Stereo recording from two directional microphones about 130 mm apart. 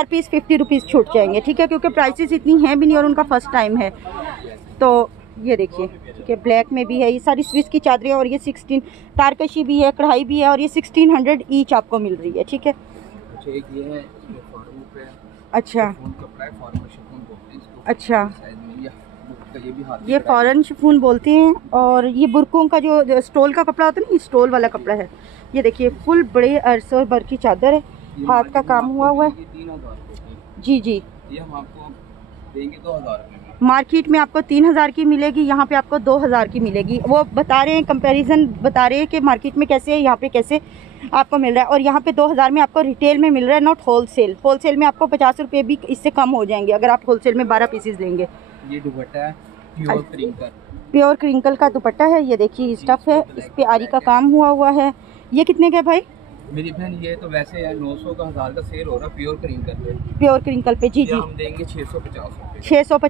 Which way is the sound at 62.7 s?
5° right (ahead or behind).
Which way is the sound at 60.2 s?
5° right (ahead or behind).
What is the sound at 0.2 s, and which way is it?
Speech, 20° right (ahead or behind).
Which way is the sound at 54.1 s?
25° right (ahead or behind).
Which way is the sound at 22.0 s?
35° right (ahead or behind).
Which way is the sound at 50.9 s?
25° right (ahead or behind).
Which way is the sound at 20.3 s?
30° right (ahead or behind).